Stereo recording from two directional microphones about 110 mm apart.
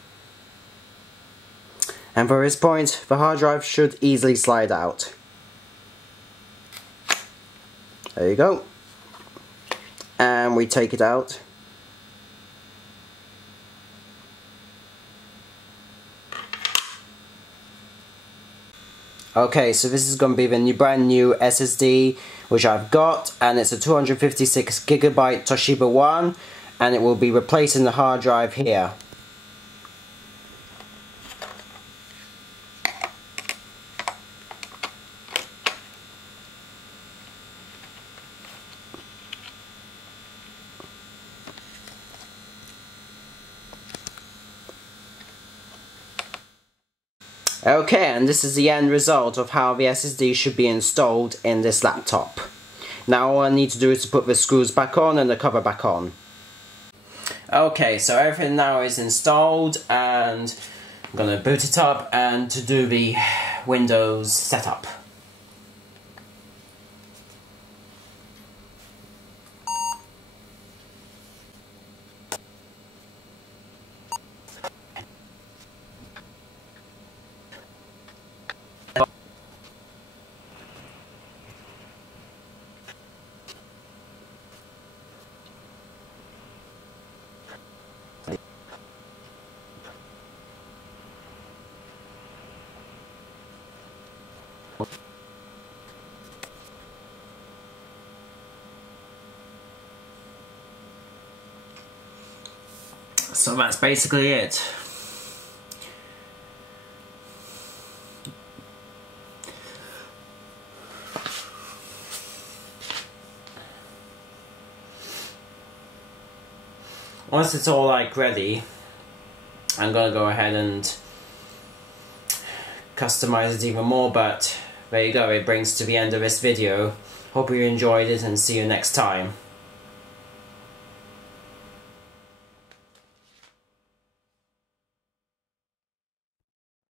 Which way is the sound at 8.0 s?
Centre (ahead or behind).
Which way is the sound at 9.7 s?
5° left (ahead or behind).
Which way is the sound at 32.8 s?
20° right (ahead or behind).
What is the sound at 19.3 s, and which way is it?
Speech, centre (ahead or behind).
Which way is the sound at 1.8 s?
5° left (ahead or behind).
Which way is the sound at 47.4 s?
Centre (ahead or behind).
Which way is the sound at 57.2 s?
25° right (ahead or behind).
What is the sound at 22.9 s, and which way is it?
Speech, centre (ahead or behind).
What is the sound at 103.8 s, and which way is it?
Speech, 30° right (ahead or behind).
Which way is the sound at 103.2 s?
30° right (ahead or behind).